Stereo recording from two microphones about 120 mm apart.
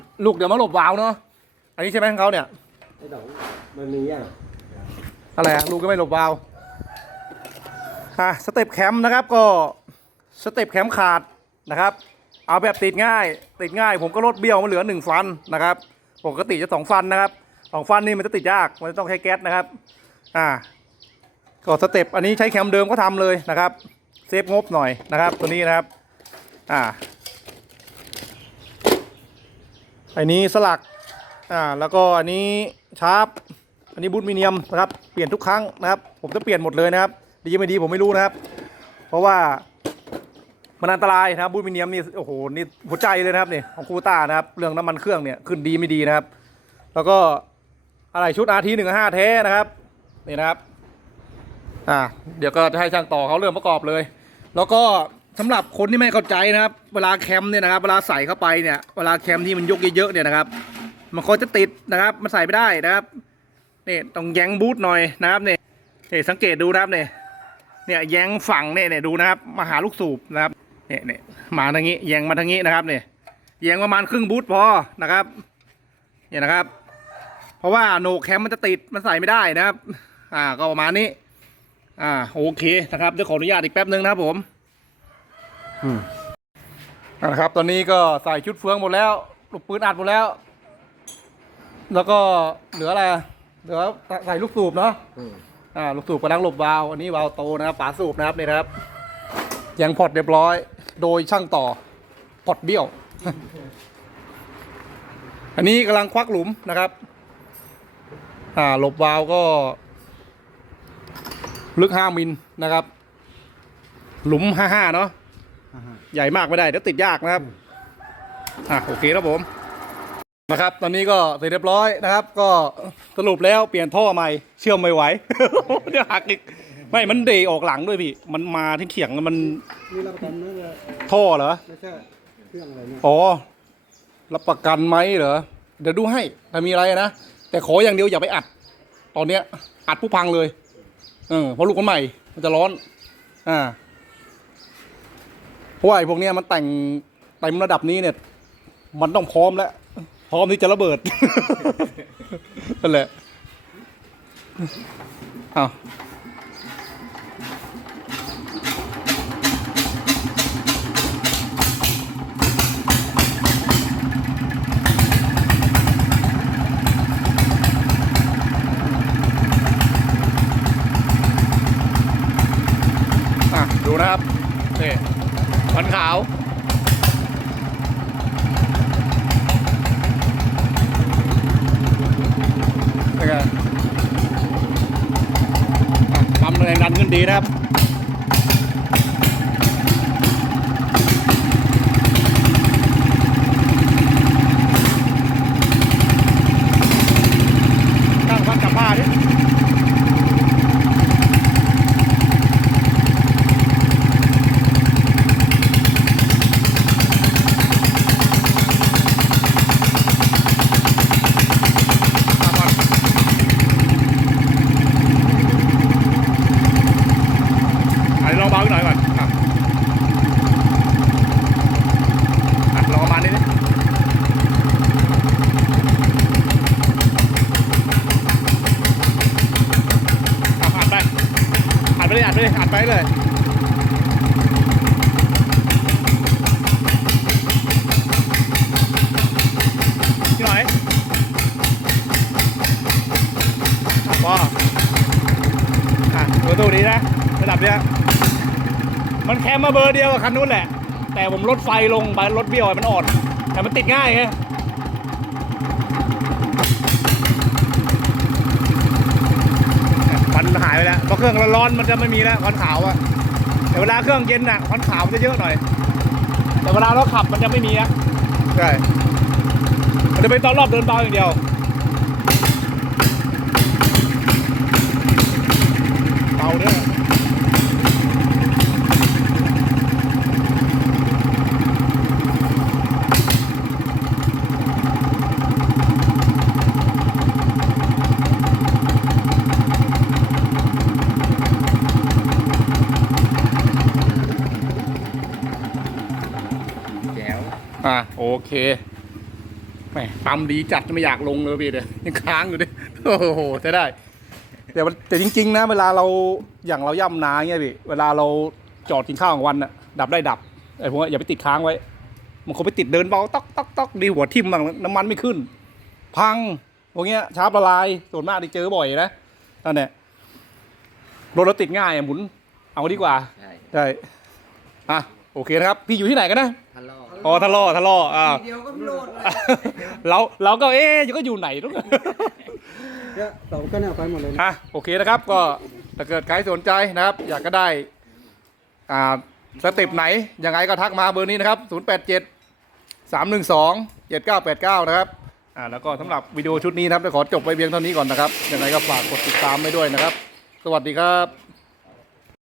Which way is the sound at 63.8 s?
35° left (ahead or behind).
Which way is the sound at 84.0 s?
20° left (ahead or behind).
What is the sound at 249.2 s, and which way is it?
A man's voice, 45° left (ahead or behind).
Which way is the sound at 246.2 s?
35° left (ahead or behind).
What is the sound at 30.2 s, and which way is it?
A man's voice, 15° left (ahead or behind).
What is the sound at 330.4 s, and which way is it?
Speech, 40° left (ahead or behind).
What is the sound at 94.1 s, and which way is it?
A man's voice, 20° right (ahead or behind).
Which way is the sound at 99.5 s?
20° left (ahead or behind).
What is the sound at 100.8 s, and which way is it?
Speech, 35° left (ahead or behind).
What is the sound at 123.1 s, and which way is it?
A man's voice, 10° left (ahead or behind).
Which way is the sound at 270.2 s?
35° left (ahead or behind).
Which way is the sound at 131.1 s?
20° left (ahead or behind).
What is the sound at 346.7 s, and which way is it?
Speech, 30° left (ahead or behind).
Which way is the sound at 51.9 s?
5° left (ahead or behind).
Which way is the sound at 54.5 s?
25° left (ahead or behind).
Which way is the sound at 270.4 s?
55° left (ahead or behind).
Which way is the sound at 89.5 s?
Centre (ahead or behind).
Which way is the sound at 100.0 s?
10° left (ahead or behind).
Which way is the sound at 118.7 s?
30° left (ahead or behind).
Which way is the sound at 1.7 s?
15° left (ahead or behind).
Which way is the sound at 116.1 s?
35° left (ahead or behind).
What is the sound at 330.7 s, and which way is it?
Speech, 20° left (ahead or behind).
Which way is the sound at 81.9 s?
35° left (ahead or behind).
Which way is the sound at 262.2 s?
30° left (ahead or behind).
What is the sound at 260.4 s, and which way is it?
Sheep, 30° left (ahead or behind).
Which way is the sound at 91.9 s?
5° right (ahead or behind).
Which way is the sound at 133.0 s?
20° left (ahead or behind).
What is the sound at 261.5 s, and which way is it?
Speech, 45° left (ahead or behind).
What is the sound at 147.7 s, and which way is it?
Speech, 30° left (ahead or behind).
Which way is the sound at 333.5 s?
25° left (ahead or behind).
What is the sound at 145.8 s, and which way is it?
A man's voice, 25° left (ahead or behind).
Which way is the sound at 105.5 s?
25° left (ahead or behind).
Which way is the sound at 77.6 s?
40° left (ahead or behind).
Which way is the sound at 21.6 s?
5° left (ahead or behind).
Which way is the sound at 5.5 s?
10° right (ahead or behind).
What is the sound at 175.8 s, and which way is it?
Speech, 5° left (ahead or behind).